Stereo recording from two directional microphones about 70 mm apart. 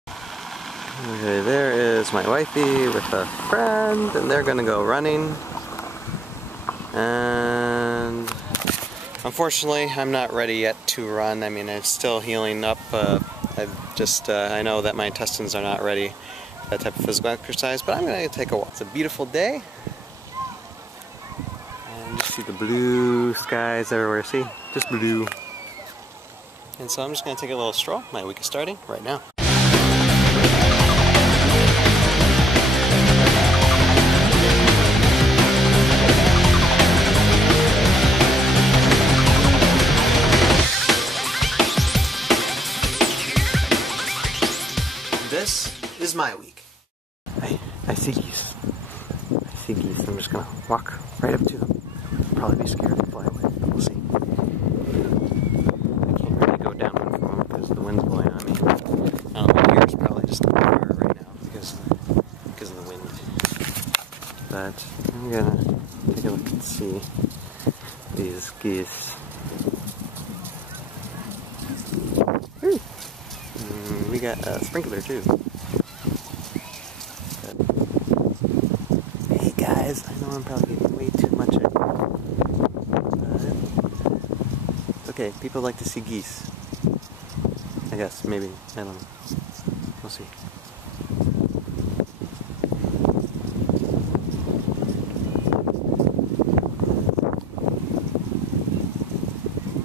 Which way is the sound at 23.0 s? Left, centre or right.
Centre.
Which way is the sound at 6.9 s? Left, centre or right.
Centre.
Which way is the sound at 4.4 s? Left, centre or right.
Centre.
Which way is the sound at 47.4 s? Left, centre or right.
Centre.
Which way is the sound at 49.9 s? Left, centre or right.
Left.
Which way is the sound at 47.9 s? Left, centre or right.
Centre.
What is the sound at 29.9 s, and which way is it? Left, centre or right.
Music, centre.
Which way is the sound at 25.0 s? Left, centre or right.
Left.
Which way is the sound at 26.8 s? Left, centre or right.
Centre.